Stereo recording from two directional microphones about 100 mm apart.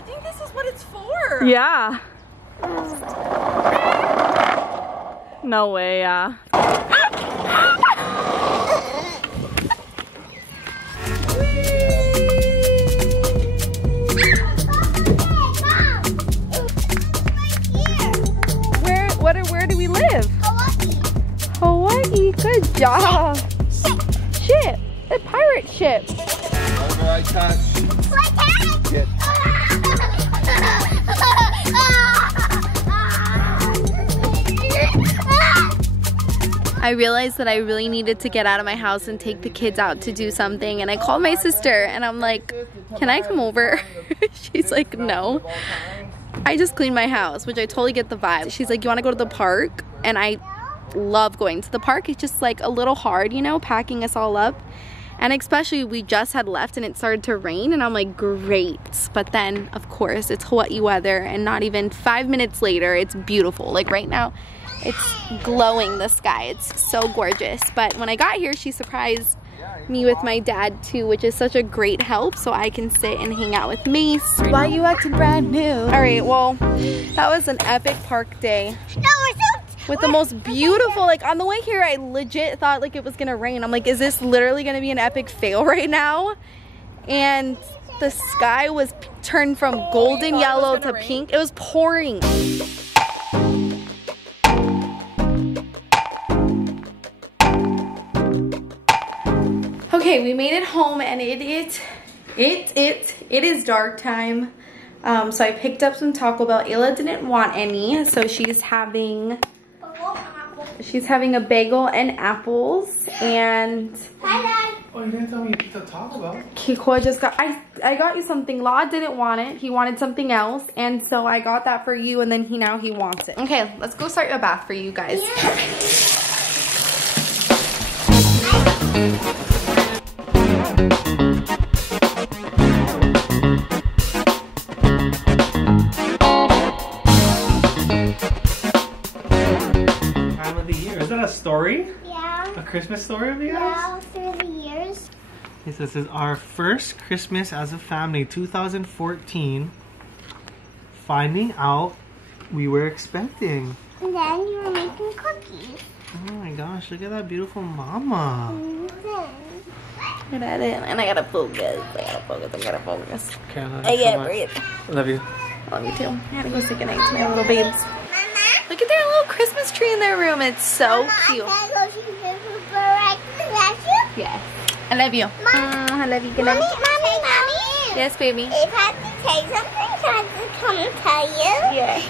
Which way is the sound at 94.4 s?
Centre (ahead or behind).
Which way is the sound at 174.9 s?
15° left (ahead or behind).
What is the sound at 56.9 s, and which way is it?
Speech, centre (ahead or behind).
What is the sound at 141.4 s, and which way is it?
Speech, 20° right (ahead or behind).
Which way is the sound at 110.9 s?
20° left (ahead or behind).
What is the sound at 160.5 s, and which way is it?
A child's voice, 10° left (ahead or behind).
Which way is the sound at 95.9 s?
Centre (ahead or behind).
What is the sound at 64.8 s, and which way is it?
Speech, 20° right (ahead or behind).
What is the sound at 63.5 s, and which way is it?
Speech, 15° right (ahead or behind).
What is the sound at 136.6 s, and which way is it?
Music, centre (ahead or behind).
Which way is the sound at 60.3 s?
5° left (ahead or behind).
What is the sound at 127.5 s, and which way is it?
Frying, centre (ahead or behind).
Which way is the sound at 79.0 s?
10° right (ahead or behind).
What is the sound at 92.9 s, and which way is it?
Music, centre (ahead or behind).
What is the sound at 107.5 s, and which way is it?
Speech, 15° right (ahead or behind).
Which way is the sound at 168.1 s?
15° left (ahead or behind).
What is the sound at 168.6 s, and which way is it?
Speech, 5° right (ahead or behind).